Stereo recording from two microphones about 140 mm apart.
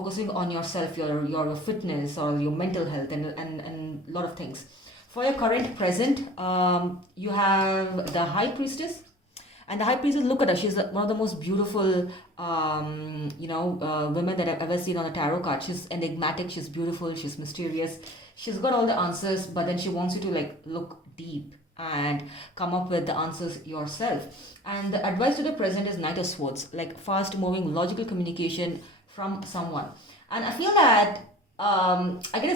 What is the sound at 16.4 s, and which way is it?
Speech, 40° left (ahead or behind).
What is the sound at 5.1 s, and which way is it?
Speech, 35° left (ahead or behind).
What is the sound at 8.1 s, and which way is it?
Speech, 40° left (ahead or behind).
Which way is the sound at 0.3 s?
40° left (ahead or behind).